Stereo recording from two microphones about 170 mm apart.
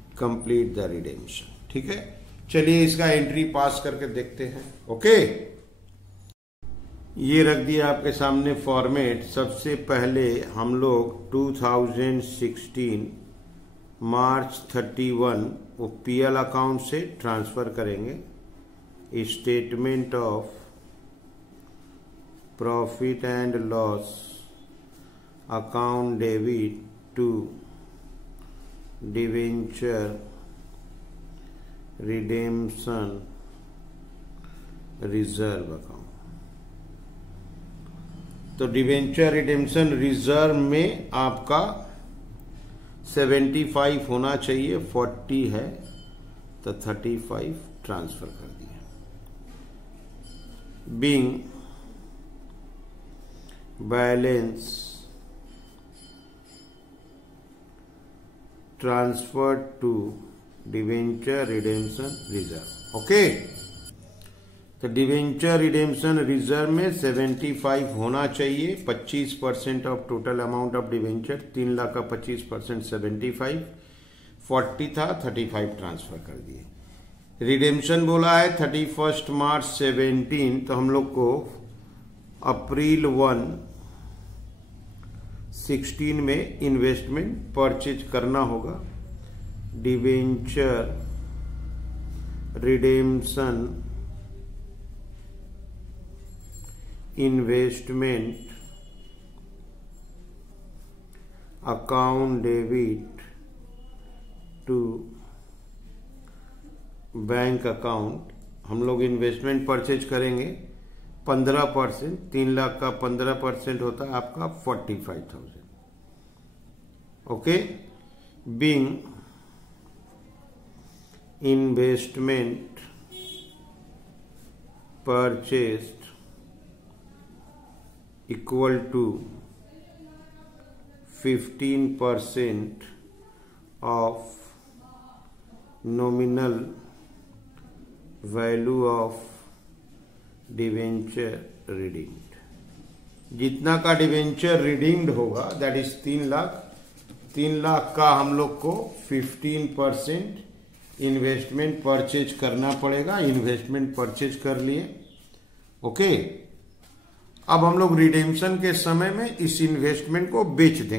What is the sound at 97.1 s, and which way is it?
Speech, 10° left (ahead or behind).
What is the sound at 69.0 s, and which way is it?
A man's voice, centre (ahead or behind).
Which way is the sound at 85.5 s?
15° left (ahead or behind).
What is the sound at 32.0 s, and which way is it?
Mantra, 15° left (ahead or behind).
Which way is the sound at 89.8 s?
15° left (ahead or behind).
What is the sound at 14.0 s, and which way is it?
A man's voice, 20° left (ahead or behind).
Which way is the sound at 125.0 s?
15° left (ahead or behind).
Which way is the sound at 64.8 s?
10° left (ahead or behind).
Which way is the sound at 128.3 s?
10° left (ahead or behind).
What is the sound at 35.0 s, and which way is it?
Mantra, 15° left (ahead or behind).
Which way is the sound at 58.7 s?
15° left (ahead or behind).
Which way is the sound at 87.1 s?
5° left (ahead or behind).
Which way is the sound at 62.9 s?
20° left (ahead or behind).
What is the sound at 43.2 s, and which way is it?
Mantra, 10° left (ahead or behind).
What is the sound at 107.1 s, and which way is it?
Speech, 10° left (ahead or behind).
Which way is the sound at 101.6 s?
10° left (ahead or behind).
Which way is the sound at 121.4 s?
15° left (ahead or behind).